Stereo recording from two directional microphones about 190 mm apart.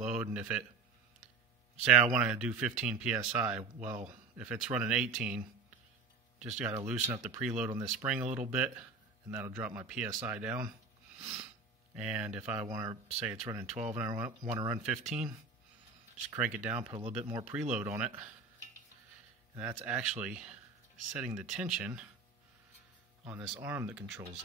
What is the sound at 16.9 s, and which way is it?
Speech, 30° right (ahead or behind).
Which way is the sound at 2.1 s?
5° right (ahead or behind).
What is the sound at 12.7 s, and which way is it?
Speech, 20° right (ahead or behind).